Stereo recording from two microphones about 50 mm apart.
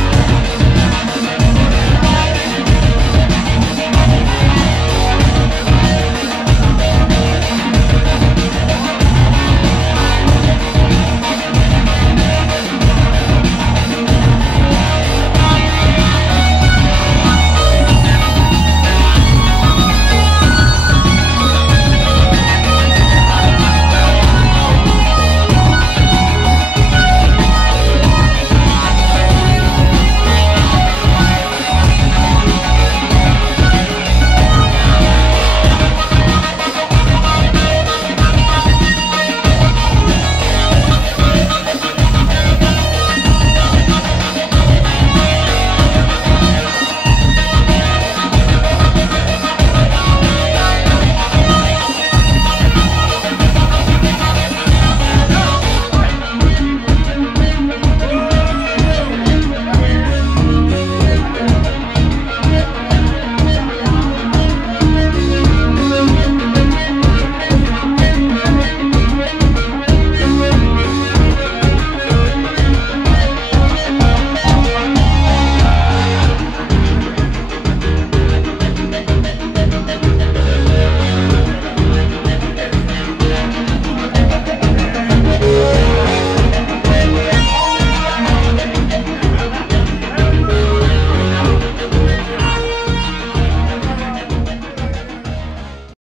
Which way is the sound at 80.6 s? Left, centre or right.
Right.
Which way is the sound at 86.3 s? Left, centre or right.
Centre.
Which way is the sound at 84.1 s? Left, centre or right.
Centre.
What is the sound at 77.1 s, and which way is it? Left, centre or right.
Music, centre.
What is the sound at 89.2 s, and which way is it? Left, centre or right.
Music, centre.